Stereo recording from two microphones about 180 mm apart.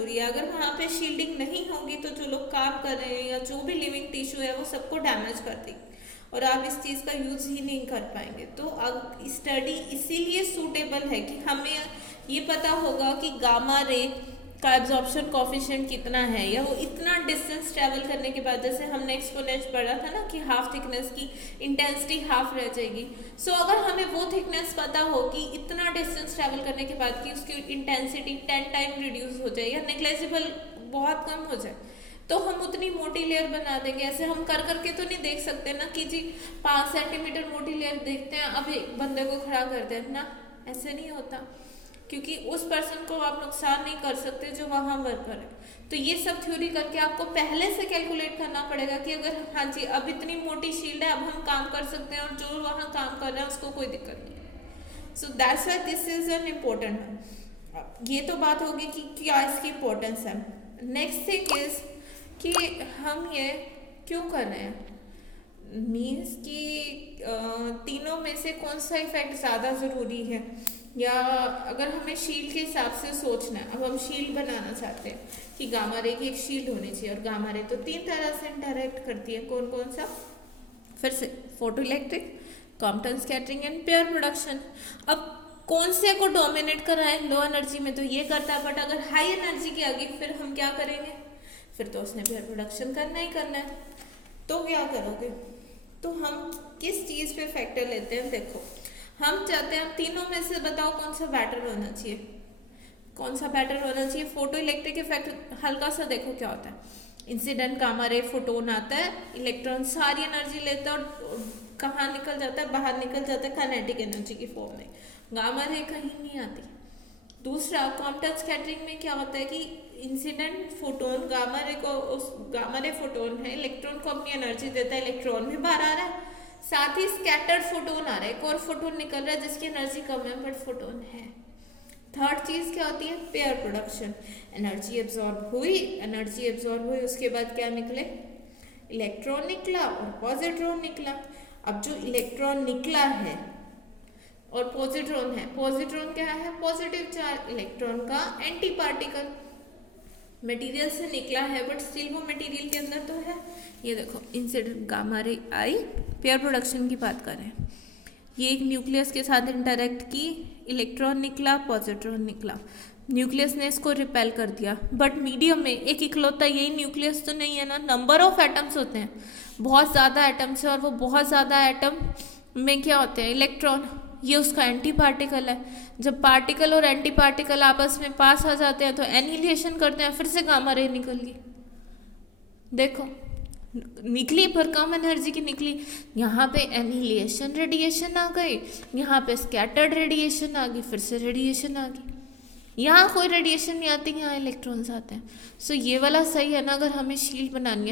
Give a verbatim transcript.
जरूरी है। अगर वहाँ पे शील्डिंग नहीं होगी तो जो लोग काम कर रहे हैं या जो भी लिविंग टिश्यू है वो सबको डैमेज कर देगी और आप इस चीज़ का यूज़ ही नहीं कर पाएंगे। तो अब स्टडी इसीलिए सूटेबल है कि हमें ये पता होगा कि गामा रे का एब्जॉर्प्शन कोफिशिएंट कितना है, या वो इतना डिस्टेंस ट्रैवल करने के बाद, जैसे हमने एक्सपोनेंट पढ़ा था ना कि हाफ थिकनेस की इंटेंसिटी हाफ रह जाएगी। सो so, अगर हमें वो थिकनेस पता हो कि इतना डिस्टेंस ट्रैवल करने के बाद कि उसकी इंटेंसिटी टेन टाइम रिड्यूस हो जाए या नेग्लेजिबल बहुत कम हो जाए, तो हम उतनी मोटी लेयर बना देंगे। ऐसे हम कर करके तो नहीं देख सकते ना कि जी पाँच सेंटीमीटर मोटी लेयर देखते हैं अब एक बंदे को खड़ा कर दें ना, ऐसे नहीं होता, क्योंकि उस पर्सन को आप नुकसान नहीं कर सकते जो वहाँ वर्कर है। तो ये सब थ्योरी करके आपको पहले से कैलकुलेट करना पड़ेगा कि अगर हाँ जी अब इतनी मोटी शील्ड है, अब हम काम कर सकते हैं और जो वहाँ काम कर रहा है उसको कोई दिक्कत नहीं। So that's why this is an important one. ये तो बात होगी कि क्या इसकी इम्पोर्टेंस है। नेक्स्ट थिंग इज कि हम ये क्यों कर रहे हैं, मीन्स कि तीनों में से कौन सा इफेक्ट ज़्यादा ज़रूरी है, या अगर हमें शील्ड के हिसाब से सोचना है, अब हम शील्ड बनाना चाहते हैं कि गामा रे की एक शील्ड होनी चाहिए, और गामा रे तो तीन तरह से इंटरैक्ट करती है, कौन कौन सा, फिर से photo electric, Compton scattering and pair production. अब कौन से को डोमिनेट कराएं, लो एनर्जी में तो ये करता है, बट अगर हाई एनर्जी की आ गई फिर हम क्या करेंगे, फिर तो उसने पेयर प्रोडक्शन करना ही करना है। तो क्या करोगे, तो हम किस चीज़ पे फैक्टर लेते हैं, देखो हम चाहते हैं, हम तीनों में से बताओ कौन सा बेटर होना चाहिए, कौन सा बेटर होना चाहिए। फोटो इलेक्ट्रिक इफेक्ट हल्का सा देखो क्या होता है, इंसिडेंट गामा रे फोटोन आता है, इलेक्ट्रॉन सारी एनर्जी लेता है और कहाँ निकल जाता है, बाहर निकल जाता है काइनेटिक एनर्जी की फॉर्म में, गामा रे कहीं नहीं आती। दूसरा कॉम्पटन स्कैटरिंग में क्या होता है कि इंसिडेंट फोटोन गामा रे को, उस गामा रे फोटोन है, इलेक्ट्रॉन को अपनी एनर्जी देता है, इलेक्ट्रॉन भी बाहर आ रहा है, साथ ही स्कैटर्ड फोटोन आ रहा है, एक और फोटोन निकल रहा है जिसकी एनर्जी कम है बट फोटोन है। थर्ड चीज क्या होती है, पेयर प्रोडक्शन, एनर्जी एब्जॉर्ब हुई, एनर्जी एब्जॉर्ब हुई उसके बाद क्या निकले, इलेक्ट्रॉन निकला और पॉजिट्रॉन निकला। अब जो इलेक्ट्रॉन निकला है और पॉजिट्रॉन है, पॉजिट्रॉन क्या है, पॉजिटिव चार्ज, इलेक्ट्रॉन का एंटी पार्टिकल, मटेरियल से निकला है बट स्टिल वो मटेरियल के अंदर तो है। ये देखो इंसिडेंट गामा रे आई, पेयर प्रोडक्शन की बात कर रहे हैं, ये एक न्यूक्लियस के साथ इंटरेक्ट की, इलेक्ट्रॉन निकला, पॉजिट्रॉन निकला, न्यूक्लियस ने इसको रिपेल कर दिया, बट मीडियम में एक इकलौता यही न्यूक्लियस तो नहीं है ना, नंबर ऑफ एटम्स होते हैं, बहुत ज़्यादा एटम्स है, और वो बहुत ज़्यादा एटम में क्या होते हैं, इलेक्ट्रॉन, ये उसका एंटी पार्टिकल है। जब पार्टिकल और एंटी पार्टिकल आपस में पास आ जाते हैं तो एनिहिलेशन करते हैं, फिर से गामा रे निकल गई, देखो निकली पर कम एनर्जी की निकली, यहाँ पे एनिहिलेशन रेडिएशन आ गई, यहाँ पे स्कैटर्ड रेडिएशन आ गई, फिर से रेडिएशन आ गई, यहाँ कोई रेडिएशन नहीं आती, यहाँ इलेक्ट्रॉन्स आते हैं। सो ये वाला सही है ना, अगर हमें शील्ड बनानी है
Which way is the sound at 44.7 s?
45° left (ahead or behind).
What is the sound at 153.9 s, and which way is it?
A woman's voice, 50° left (ahead or behind).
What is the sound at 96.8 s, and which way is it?
A woman's voice, 55° left (ahead or behind).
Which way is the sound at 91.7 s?
50° left (ahead or behind).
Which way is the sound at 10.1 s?
50° left (ahead or behind).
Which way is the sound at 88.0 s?
40° left (ahead or behind).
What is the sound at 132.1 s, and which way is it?
A woman's voice, 50° left (ahead or behind).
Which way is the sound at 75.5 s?
55° left (ahead or behind).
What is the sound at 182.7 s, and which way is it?
A woman's voice, 45° left (ahead or behind).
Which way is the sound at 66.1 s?
45° left (ahead or behind).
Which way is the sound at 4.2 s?
50° left (ahead or behind).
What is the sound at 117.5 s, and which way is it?
A woman's voice, 50° left (ahead or behind).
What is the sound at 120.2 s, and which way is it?
A woman's voice, 50° left (ahead or behind).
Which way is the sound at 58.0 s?
55° left (ahead or behind).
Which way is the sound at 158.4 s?
50° left (ahead or behind).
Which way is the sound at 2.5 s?
50° left (ahead or behind).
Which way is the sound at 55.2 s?
50° left (ahead or behind).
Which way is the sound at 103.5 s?
45° left (ahead or behind).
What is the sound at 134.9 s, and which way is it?
A woman's voice, 55° left (ahead or behind).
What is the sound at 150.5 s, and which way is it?
A woman's voice, 50° left (ahead or behind).